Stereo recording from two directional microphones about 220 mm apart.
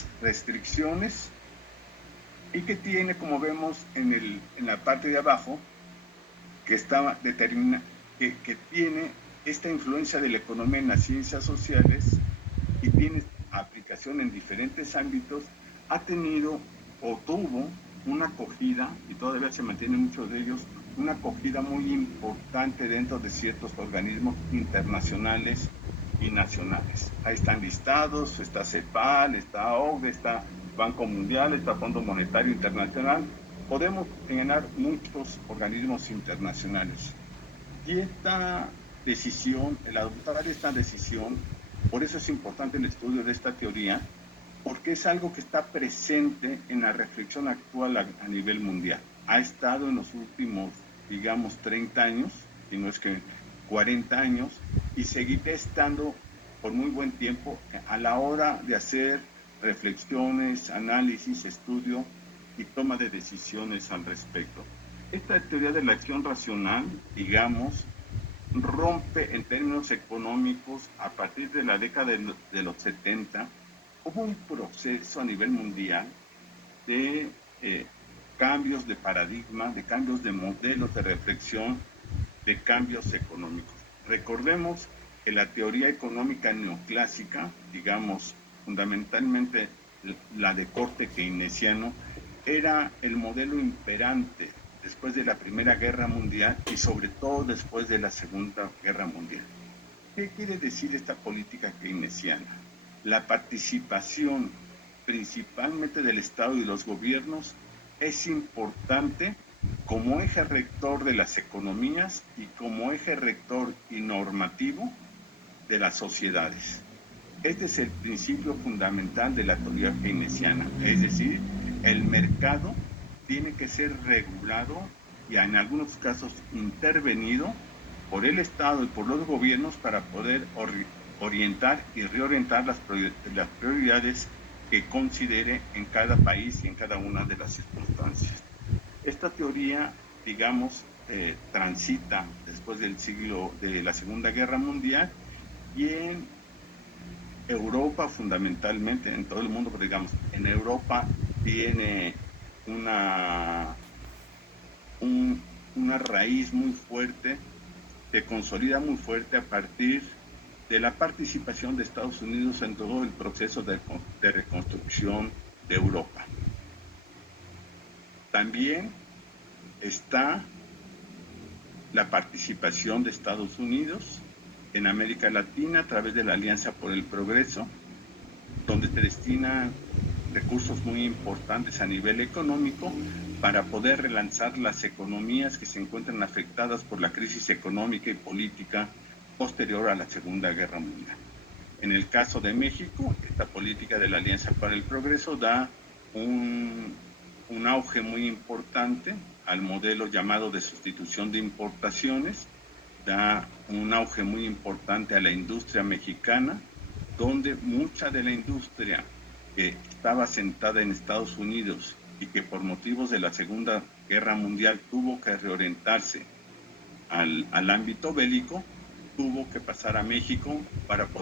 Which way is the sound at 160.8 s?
10° right (ahead or behind).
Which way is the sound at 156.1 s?
10° right (ahead or behind).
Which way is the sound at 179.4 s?
10° right (ahead or behind).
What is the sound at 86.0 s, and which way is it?
Speech, 5° right (ahead or behind).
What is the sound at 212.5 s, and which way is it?
Speech, 10° right (ahead or behind).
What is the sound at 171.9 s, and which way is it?
Speech, 10° right (ahead or behind).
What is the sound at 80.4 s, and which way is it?
Speech, 10° right (ahead or behind).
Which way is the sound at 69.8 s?
10° right (ahead or behind).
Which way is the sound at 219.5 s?
15° right (ahead or behind).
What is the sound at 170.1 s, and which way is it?
Speech, 10° right (ahead or behind).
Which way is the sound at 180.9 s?
10° right (ahead or behind).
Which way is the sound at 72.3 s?
10° right (ahead or behind).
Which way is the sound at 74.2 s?
10° right (ahead or behind).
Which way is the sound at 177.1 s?
25° right (ahead or behind).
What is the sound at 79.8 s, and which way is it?
A man's voice, 35° left (ahead or behind).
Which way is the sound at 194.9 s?
25° right (ahead or behind).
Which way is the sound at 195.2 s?
10° right (ahead or behind).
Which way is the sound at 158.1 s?
10° right (ahead or behind).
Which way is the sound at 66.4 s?
10° right (ahead or behind).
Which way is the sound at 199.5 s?
10° right (ahead or behind).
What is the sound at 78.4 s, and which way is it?
Speech, 10° right (ahead or behind).